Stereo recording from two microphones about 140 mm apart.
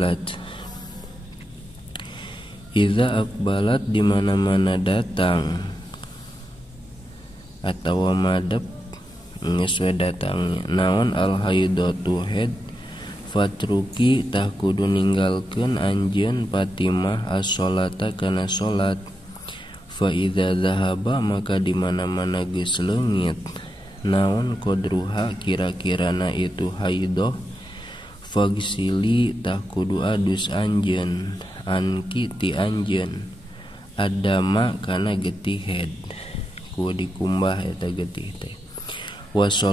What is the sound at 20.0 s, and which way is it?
A man's voice, 35° left (ahead or behind).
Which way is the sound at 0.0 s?
40° left (ahead or behind).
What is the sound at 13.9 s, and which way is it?
Speech, 35° left (ahead or behind).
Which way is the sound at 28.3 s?
35° left (ahead or behind).